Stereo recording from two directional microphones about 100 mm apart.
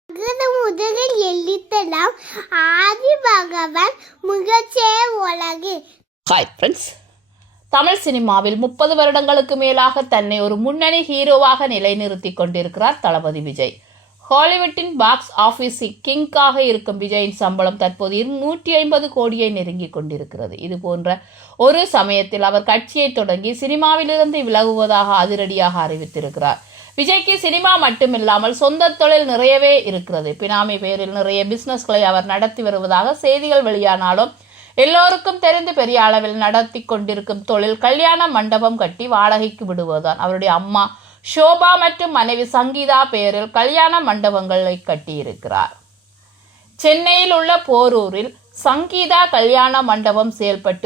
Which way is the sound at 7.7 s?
25° right (ahead or behind).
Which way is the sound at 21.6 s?
20° right (ahead or behind).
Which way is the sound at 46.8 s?
10° right (ahead or behind).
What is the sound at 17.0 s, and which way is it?
A woman's voice, 25° right (ahead or behind).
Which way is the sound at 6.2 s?
70° right (ahead or behind).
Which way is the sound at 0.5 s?
10° right (ahead or behind).